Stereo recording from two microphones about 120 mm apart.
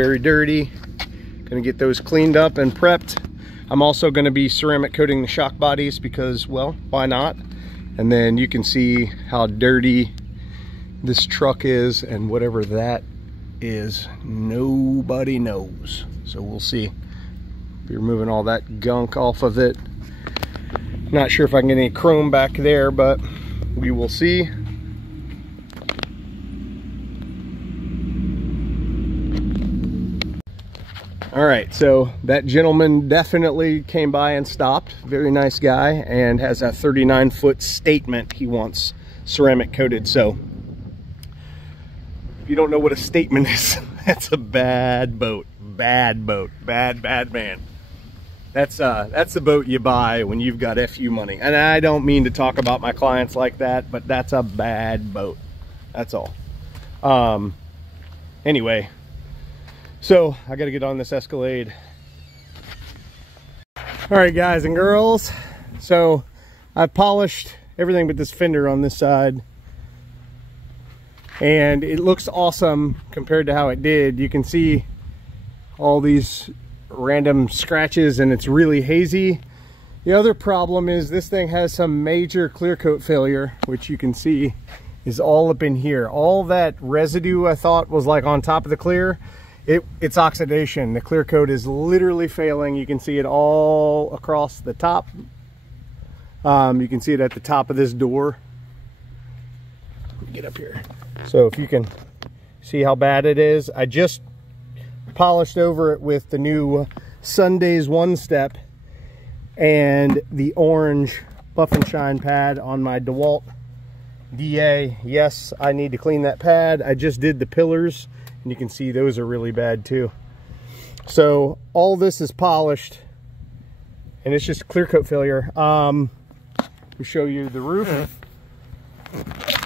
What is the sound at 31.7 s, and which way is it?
Speech, 5° left (ahead or behind).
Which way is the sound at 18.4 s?
30° right (ahead or behind).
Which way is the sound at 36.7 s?
30° right (ahead or behind).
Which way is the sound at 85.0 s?
5° left (ahead or behind).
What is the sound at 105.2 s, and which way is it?
Speech, 30° right (ahead or behind).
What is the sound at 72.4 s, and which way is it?
Speech, 25° right (ahead or behind).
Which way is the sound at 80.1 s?
45° right (ahead or behind).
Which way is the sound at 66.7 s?
25° right (ahead or behind).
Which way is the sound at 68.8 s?
50° right (ahead or behind).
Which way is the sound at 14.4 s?
10° left (ahead or behind).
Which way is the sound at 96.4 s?
35° right (ahead or behind).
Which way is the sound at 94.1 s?
10° left (ahead or behind).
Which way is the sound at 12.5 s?
15° right (ahead or behind).